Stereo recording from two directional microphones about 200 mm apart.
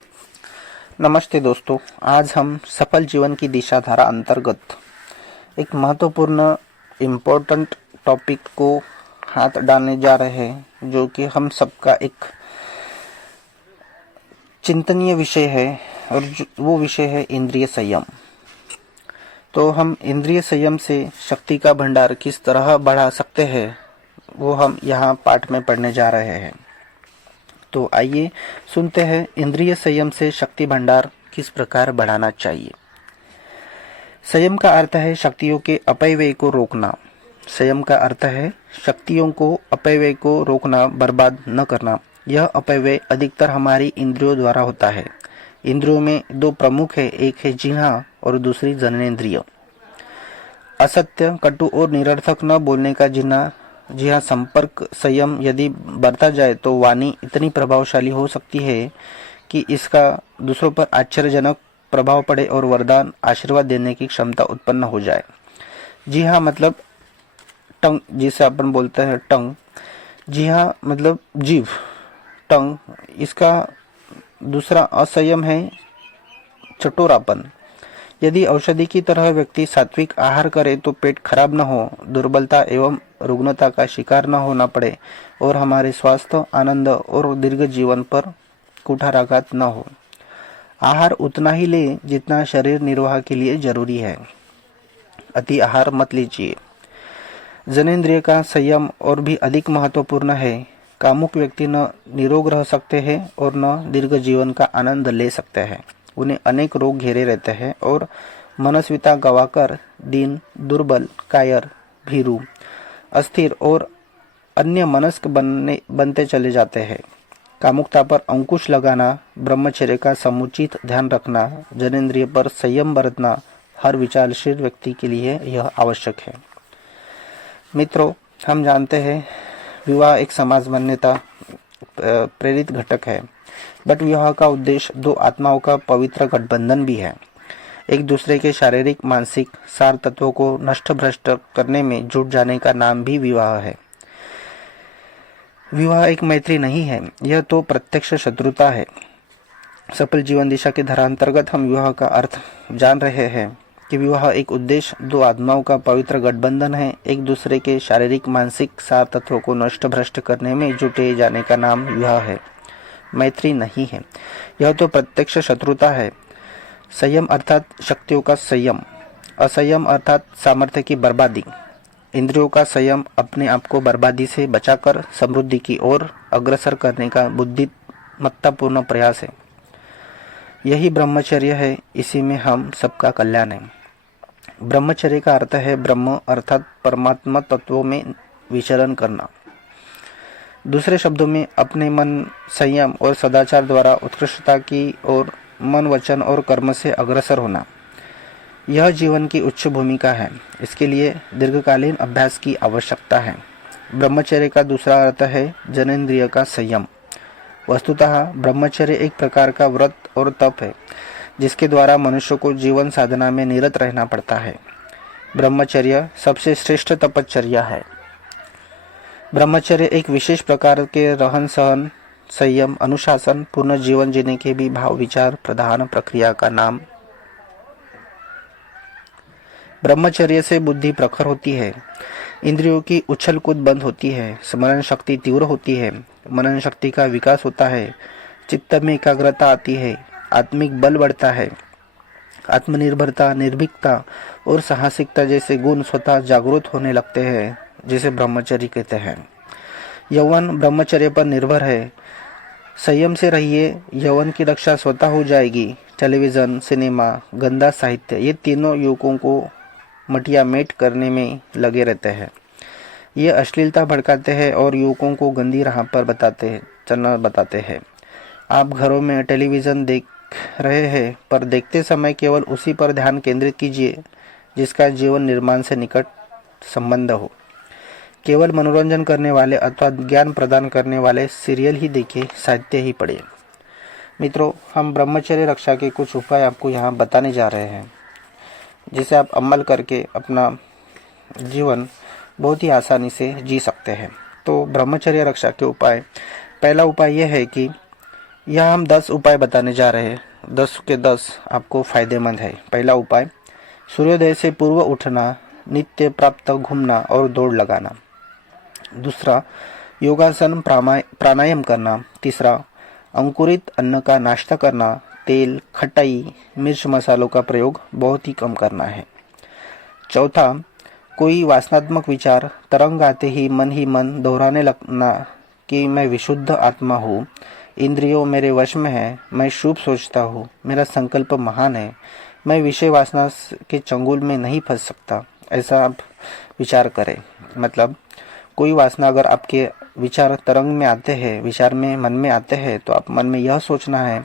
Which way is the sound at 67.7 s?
35° left (ahead or behind).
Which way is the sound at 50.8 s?
40° left (ahead or behind).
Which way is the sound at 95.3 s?
40° left (ahead or behind).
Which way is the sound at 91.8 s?
35° left (ahead or behind).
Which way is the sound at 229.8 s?
40° left (ahead or behind).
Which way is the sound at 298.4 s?
35° left (ahead or behind).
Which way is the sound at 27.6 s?
30° left (ahead or behind).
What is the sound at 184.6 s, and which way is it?
Speech, 35° left (ahead or behind).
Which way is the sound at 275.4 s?
40° left (ahead or behind).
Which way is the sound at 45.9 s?
40° left (ahead or behind).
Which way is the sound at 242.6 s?
40° left (ahead or behind).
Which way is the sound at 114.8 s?
35° left (ahead or behind).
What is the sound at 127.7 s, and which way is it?
Speech, 35° left (ahead or behind).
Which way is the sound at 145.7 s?
40° left (ahead or behind).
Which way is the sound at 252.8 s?
40° left (ahead or behind).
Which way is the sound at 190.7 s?
40° left (ahead or behind).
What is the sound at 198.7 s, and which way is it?
Speech, 40° left (ahead or behind).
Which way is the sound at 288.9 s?
30° left (ahead or behind).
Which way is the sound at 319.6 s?
30° left (ahead or behind).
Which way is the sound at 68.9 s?
35° left (ahead or behind).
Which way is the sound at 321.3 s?
35° left (ahead or behind).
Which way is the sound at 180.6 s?
40° left (ahead or behind).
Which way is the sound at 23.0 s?
25° left (ahead or behind).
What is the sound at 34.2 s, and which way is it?
Speech, 30° left (ahead or behind).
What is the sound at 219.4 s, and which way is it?
Speech, 35° left (ahead or behind).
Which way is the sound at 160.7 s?
35° left (ahead or behind).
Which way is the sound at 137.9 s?
35° left (ahead or behind).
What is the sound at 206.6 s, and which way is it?
Speech, 40° left (ahead or behind).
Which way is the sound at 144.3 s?
35° left (ahead or behind).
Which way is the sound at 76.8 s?
30° left (ahead or behind).